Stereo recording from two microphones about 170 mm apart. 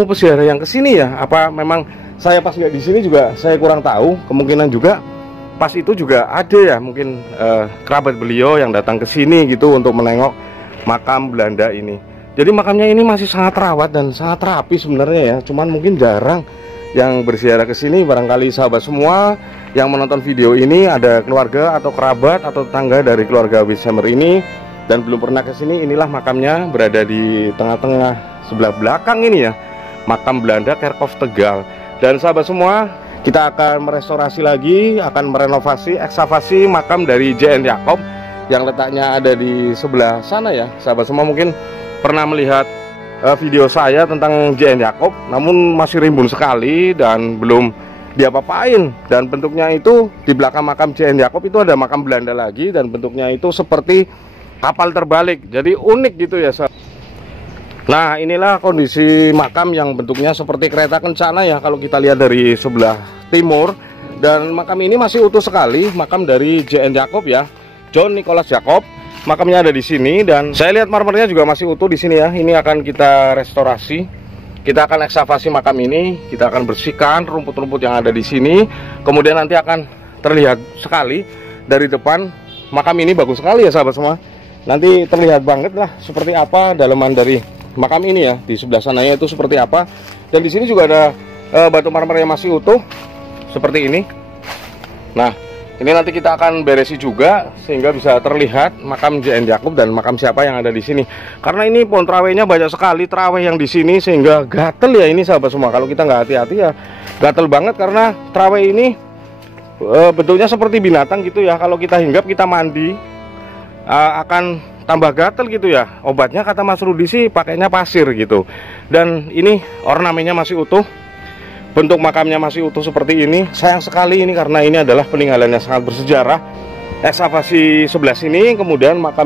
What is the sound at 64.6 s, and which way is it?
Speech, 30° left (ahead or behind).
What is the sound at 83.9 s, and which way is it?
Speech, 25° left (ahead or behind).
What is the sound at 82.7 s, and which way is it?
Speech, centre (ahead or behind).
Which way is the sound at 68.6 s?
5° left (ahead or behind).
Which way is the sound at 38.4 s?
25° left (ahead or behind).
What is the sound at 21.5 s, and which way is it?
Speech, 15° left (ahead or behind).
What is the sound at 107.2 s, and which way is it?
Speech, centre (ahead or behind).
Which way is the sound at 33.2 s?
25° left (ahead or behind).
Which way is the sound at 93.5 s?
10° left (ahead or behind).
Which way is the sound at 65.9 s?
35° left (ahead or behind).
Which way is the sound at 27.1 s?
25° left (ahead or behind).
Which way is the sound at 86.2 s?
35° left (ahead or behind).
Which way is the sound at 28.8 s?
15° left (ahead or behind).